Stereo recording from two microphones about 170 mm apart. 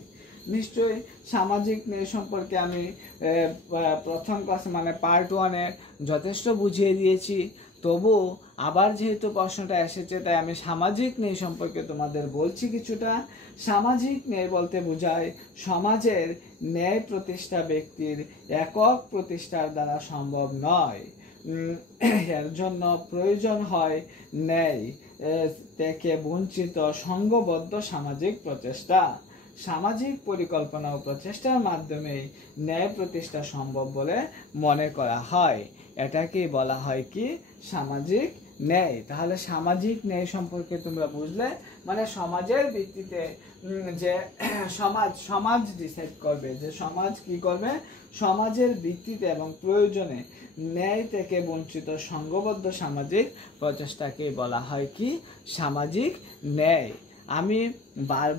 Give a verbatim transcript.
নিশ্চয়ই সামাজিক ন্যায় সম্পর্কে আমি প্রথম ক্লাস মানে পার্ট ওয়ানে যথেষ্ট বুঝিয়ে দিয়েছি, তবু আবার যেহেতু প্রশ্নটা এসেছে তাই আমি সামাজিক ন্যায় সম্পর্কে তোমাদের বলছি কিছুটা। সামাজিক ন্যায় বলতে বোঝায় সমাজের ন্যায় প্রতিষ্ঠা ব্যক্তির একক প্রতিষ্ঠার দ্বারা সম্ভব নয়, এর জন্য প্রয়োজন হয় ন্যায় থেকে বঞ্চিত সংঘবদ্ধ সামাজিক প্রচেষ্টা। সামাজিক পরিকল্পনা ও প্রচেষ্টার মাধ্যমে ন্যায় প্রতিষ্ঠা সম্ভব বলে মনে করা হয়, এটাকেই বলা হয় কি সামাজিক ন্যায়। তাহলে সামাজিক ন্যায় সম্পর্কে তোমরা বুঝলে, মানে সমাজের ভিত্তিতে যে সমাজ সমাজ ডিসাইড করবে, যে সমাজ কি করবে, সমাজের ভিত্তিতে এবং প্রয়োজনে ন্যায় থেকে বঞ্চিত সংঘবদ্ধ সামাজিক প্রচেষ্টাকে বলা হয় কি সামাজিক ন্যায়। আমি বার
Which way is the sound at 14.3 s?
50° left (ahead or behind).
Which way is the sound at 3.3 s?
50° left (ahead or behind).